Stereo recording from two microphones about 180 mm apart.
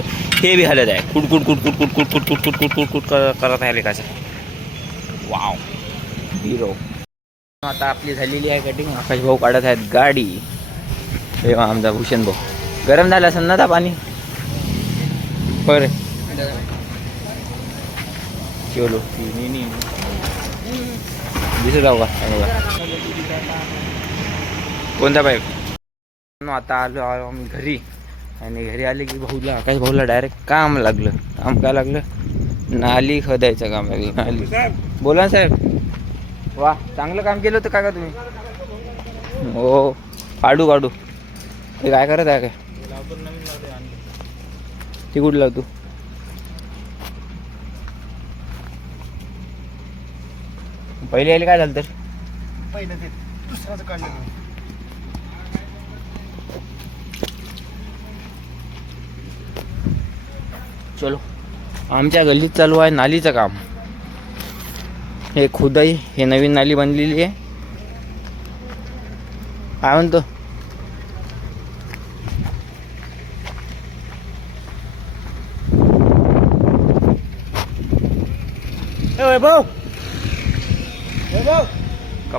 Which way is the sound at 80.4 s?
60° left (ahead or behind).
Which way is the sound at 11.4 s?
5° left (ahead or behind).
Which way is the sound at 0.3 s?
5° left (ahead or behind).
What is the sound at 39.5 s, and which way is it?
Speech, 5° left (ahead or behind).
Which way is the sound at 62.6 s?
10° right (ahead or behind).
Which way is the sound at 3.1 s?
15° left (ahead or behind).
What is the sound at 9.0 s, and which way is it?
Speech, centre (ahead or behind).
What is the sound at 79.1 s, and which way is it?
Vehicle, 5° right (ahead or behind).